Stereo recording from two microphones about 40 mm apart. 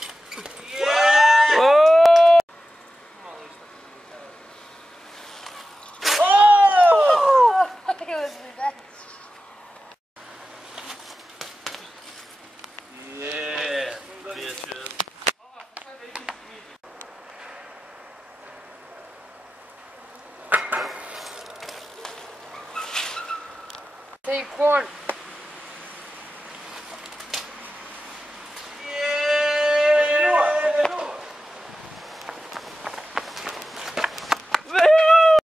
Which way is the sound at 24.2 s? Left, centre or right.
Right.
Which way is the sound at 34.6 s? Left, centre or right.
Centre.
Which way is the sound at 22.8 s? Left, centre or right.
Centre.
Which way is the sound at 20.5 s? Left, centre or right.
Right.